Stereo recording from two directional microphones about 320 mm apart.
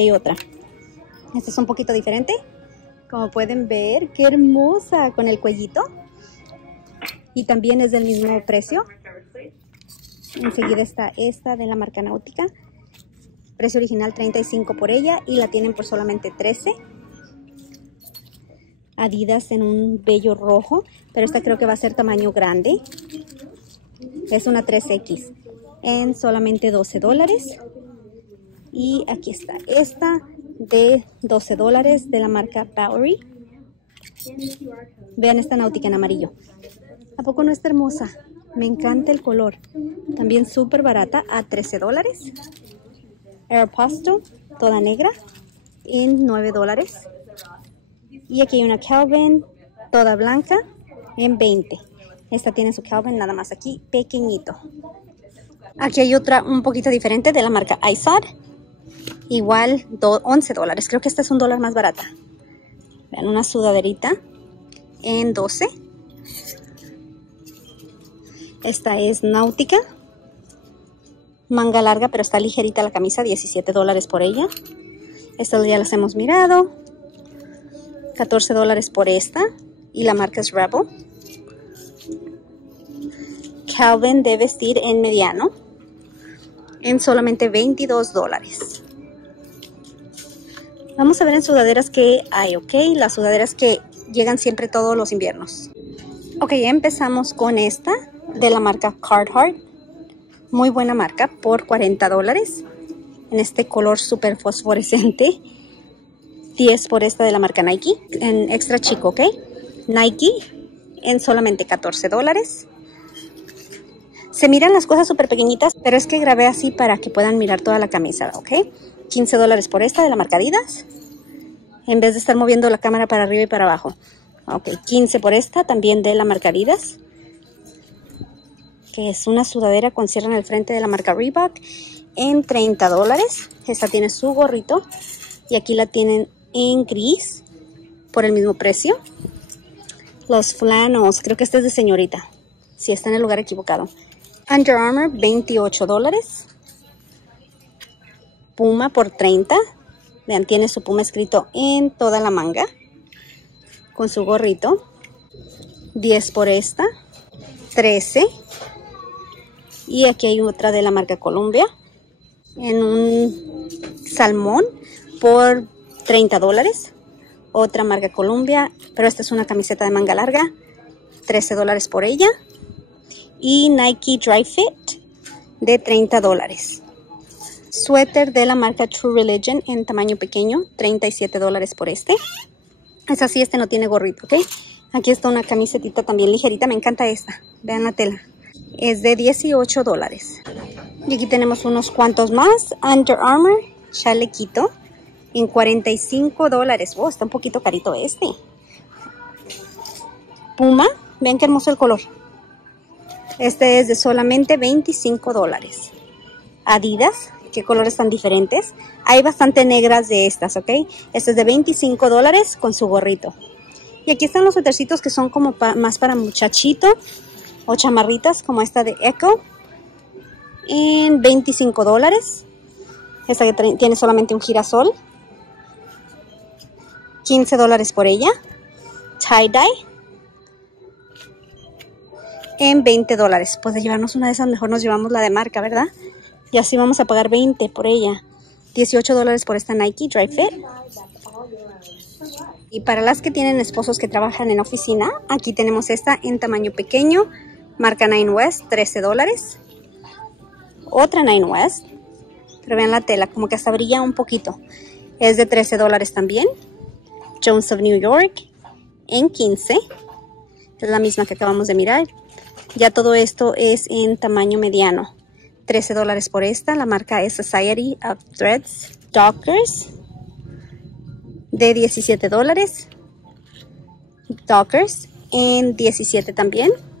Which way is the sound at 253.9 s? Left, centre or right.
Centre.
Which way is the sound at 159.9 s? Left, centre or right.
Centre.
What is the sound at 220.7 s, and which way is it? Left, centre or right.
A woman's voice, centre.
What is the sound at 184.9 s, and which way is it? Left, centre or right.
A woman's voice, centre.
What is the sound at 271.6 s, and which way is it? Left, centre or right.
A woman's voice, centre.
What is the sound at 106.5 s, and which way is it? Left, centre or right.
A woman's voice, centre.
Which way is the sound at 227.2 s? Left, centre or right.
Centre.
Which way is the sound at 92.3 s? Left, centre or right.
Centre.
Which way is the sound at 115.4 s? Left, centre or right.
Centre.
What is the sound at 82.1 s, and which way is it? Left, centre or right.
Music, centre.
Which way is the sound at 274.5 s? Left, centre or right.
Centre.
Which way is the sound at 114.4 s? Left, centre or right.
Centre.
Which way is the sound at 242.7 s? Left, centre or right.
Centre.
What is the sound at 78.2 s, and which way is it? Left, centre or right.
A woman's voice, centre.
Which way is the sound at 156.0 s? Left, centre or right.
Centre.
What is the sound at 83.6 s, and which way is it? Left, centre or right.
A woman's voice, centre.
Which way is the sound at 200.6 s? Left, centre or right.
Centre.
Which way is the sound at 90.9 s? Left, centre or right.
Centre.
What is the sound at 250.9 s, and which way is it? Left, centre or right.
A woman's voice, centre.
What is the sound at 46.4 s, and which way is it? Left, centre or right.
Speech, centre.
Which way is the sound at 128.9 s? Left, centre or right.
Centre.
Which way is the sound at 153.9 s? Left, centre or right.
Centre.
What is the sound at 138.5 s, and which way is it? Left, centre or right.
Speech, centre.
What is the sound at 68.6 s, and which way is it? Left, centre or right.
A woman's voice, centre.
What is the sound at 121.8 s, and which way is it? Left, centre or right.
Speech, centre.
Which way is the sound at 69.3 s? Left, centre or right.
Left.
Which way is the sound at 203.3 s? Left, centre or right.
Centre.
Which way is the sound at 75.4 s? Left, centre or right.
Centre.